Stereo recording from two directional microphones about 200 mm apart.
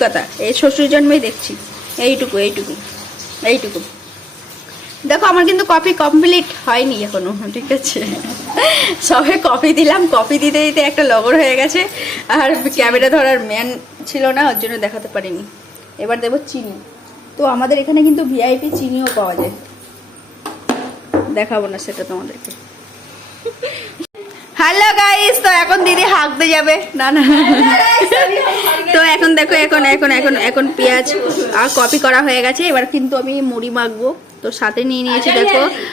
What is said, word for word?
কথা এই শ্বশুর জন্মেই দেখছি এইটুকু এইটুকু এইটুকু দেখো আমার কিন্তু কফি কমপ্লিট হয়নি এখনো ঠিক আছে সবে কফি দিলাম কফি দিতে দিতে একটা লগর হয়ে গেছে আর ক্যামেরা ধরার ম্যান ছিল না ওর জন্য দেখাতে পারিনি এবার দেবো চিনি তো আমাদের এখানে কিন্তু ভিআইপি চিনিও পাওয়া যায় দেখাবো না সেটা তোমাদেরকে হ্যালো গাইস তো এখন দিদি হাঁকতে যাবে না না তো এখন দেখো এখন এখন এখন এখন পেঁয়াজ আর কফি করা হয়ে গেছে এবার কিন্তু আমি মুড়ি মাখবো তো সাথে নিয়ে নিয়েছি দেখো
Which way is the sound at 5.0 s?
Centre (ahead or behind).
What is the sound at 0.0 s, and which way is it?
A woman's voice, centre (ahead or behind).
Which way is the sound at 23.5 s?
40° right (ahead or behind).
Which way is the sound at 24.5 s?
Centre (ahead or behind).